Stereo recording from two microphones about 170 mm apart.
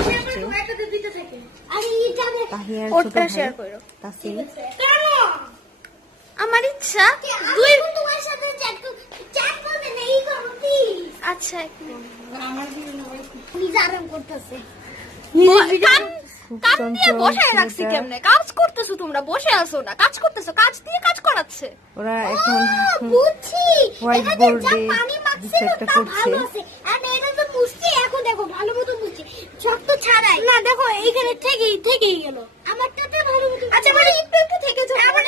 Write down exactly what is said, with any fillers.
আমার ইচ্ছা দুই তোমার সাথে চ্যাট চ্যাট করবে না এই করো প্লিজ। আচ্ছা আমার প্লিজ আরাম করতেছে কাজ দিয়ে বসায় রাখছি কেমনে? কাজ করতেছো তোমরা, বসে আছো না, কাজ করতেছো, কাজ দিয়ে কাজ করাচ্ছে ওরা। এখন বুঝছি এখানে যা পানি মাখছিল তা ভালো আছে, আর এটা তো মুছছি এখন দেখো ভালো মতো মুছছি শক্ত ছাড়াই না। দেখো এইখানে থেকেই থেকেই গেল আমারটাতে ভালো মতো। আচ্ছা মানে একটু একটু থেকে যাবে।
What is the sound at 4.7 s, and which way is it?
Children playing, 30° right (ahead or behind).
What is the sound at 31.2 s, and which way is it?
A child's voice, centre (ahead or behind).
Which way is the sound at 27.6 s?
Centre (ahead or behind).